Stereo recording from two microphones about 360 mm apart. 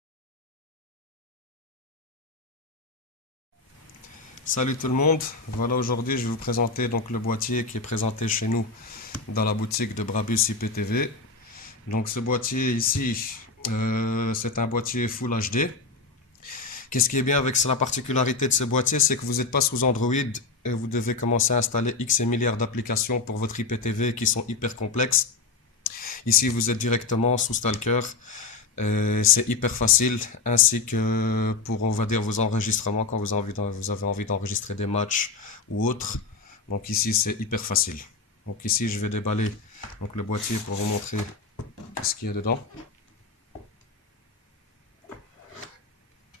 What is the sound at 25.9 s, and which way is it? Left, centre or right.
Speech, left.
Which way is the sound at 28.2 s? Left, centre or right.
Centre.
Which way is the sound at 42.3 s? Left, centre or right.
Left.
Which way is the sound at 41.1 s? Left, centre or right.
Left.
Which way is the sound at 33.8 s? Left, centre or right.
Left.